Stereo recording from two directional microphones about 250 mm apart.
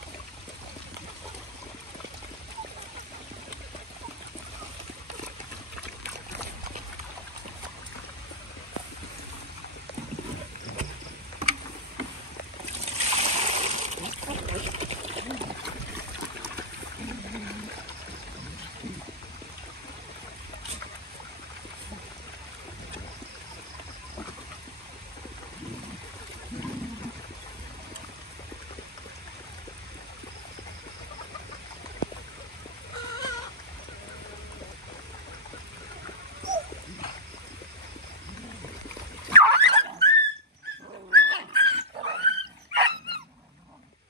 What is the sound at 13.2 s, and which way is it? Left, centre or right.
Splash, right.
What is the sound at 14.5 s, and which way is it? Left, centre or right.
Water, right.